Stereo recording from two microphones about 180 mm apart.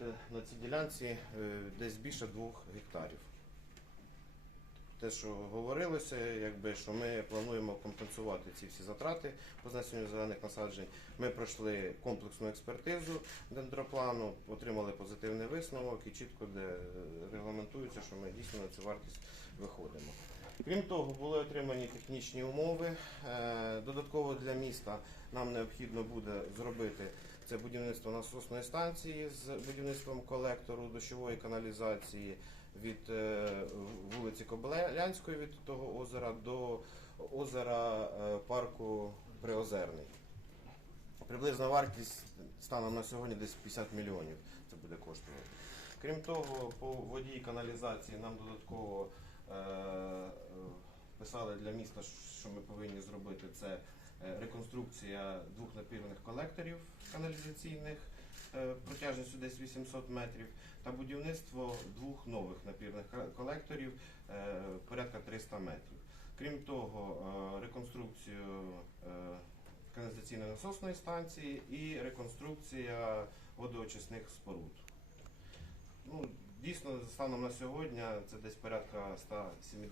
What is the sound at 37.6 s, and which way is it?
Speech, 20° right (ahead or behind).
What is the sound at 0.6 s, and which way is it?
Speech, 20° right (ahead or behind).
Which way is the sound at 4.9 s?
25° right (ahead or behind).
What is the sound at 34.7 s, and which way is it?
Speech, 25° right (ahead or behind).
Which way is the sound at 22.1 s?
20° right (ahead or behind).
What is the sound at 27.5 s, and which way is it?
Speech, 25° right (ahead or behind).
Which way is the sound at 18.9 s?
10° right (ahead or behind).